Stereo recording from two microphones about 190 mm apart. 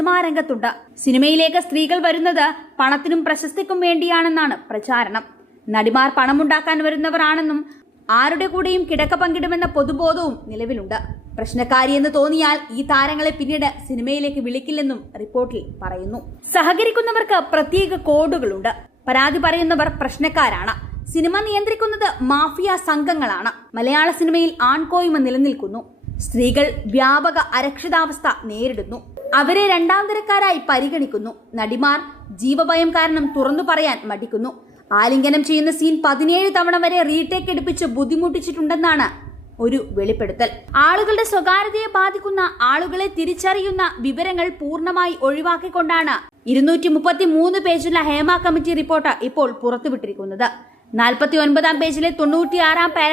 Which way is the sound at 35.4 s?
15° left (ahead or behind).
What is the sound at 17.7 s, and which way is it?
A woman's voice, 10° left (ahead or behind).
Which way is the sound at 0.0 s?
10° left (ahead or behind).